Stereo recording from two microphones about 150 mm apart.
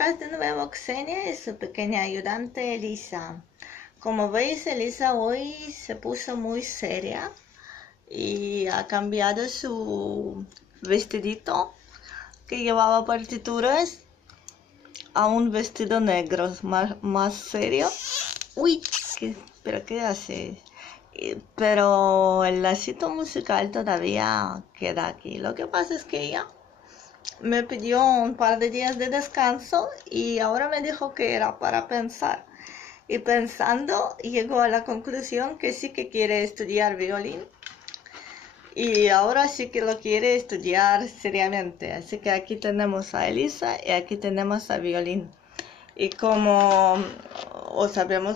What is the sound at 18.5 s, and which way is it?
Speech, 30° right (ahead or behind).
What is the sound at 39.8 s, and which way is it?
Speech, 65° left (ahead or behind).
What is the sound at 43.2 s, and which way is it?
Speech, centre (ahead or behind).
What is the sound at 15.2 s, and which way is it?
Speech, centre (ahead or behind).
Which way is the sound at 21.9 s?
25° right (ahead or behind).